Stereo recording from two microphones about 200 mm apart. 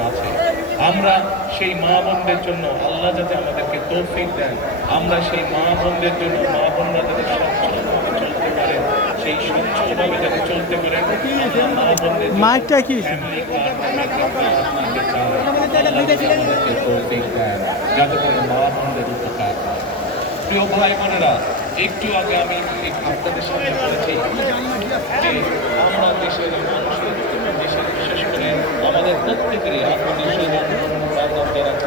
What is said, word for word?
আছে। আমরা সেই মা বোনদের জন্য আল্লাহ যাতে আমাদেরকে তৌফিক দেন, আমরা সেই মা বোনদের জন্য মা বোনরা যাতে সচ্ছলভাবে চলতে পারেন, সেই সচ্ছলভাবে যাতে চলতে পারেন মা বোনদের মাইকটা কি আমাদেরকে তৌফিক দেন যাতে করে মা বোনদের উপকার। প্রিয় ভাই বোনেরা, একটু আগে আমি আপনাদের সামনে বলেছি যে আমরা দেশের মানুষের দেশের বিশেষ করে আমাদের প্রত্যেকেরই আত্মবিশ্বাস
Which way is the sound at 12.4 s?
15° left (ahead or behind).